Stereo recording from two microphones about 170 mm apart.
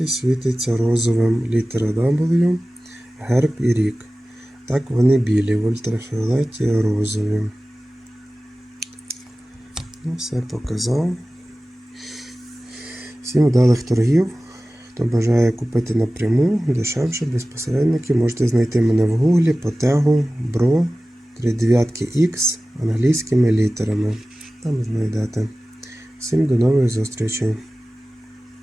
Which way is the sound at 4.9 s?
10° right (ahead or behind).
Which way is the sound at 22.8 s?
Centre (ahead or behind).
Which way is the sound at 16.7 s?
15° right (ahead or behind).